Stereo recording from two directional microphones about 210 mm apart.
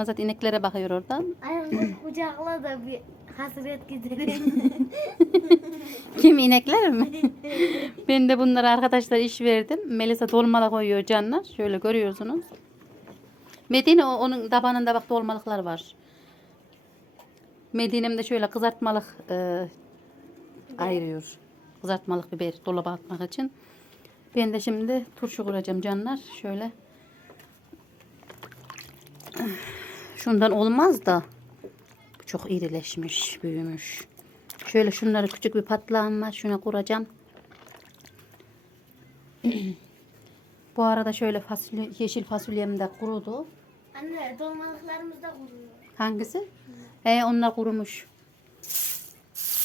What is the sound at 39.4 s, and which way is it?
Speech, 25° left (ahead or behind).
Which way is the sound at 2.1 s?
10° right (ahead or behind).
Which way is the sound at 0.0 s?
5° left (ahead or behind).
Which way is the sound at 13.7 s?
Centre (ahead or behind).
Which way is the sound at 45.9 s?
10° left (ahead or behind).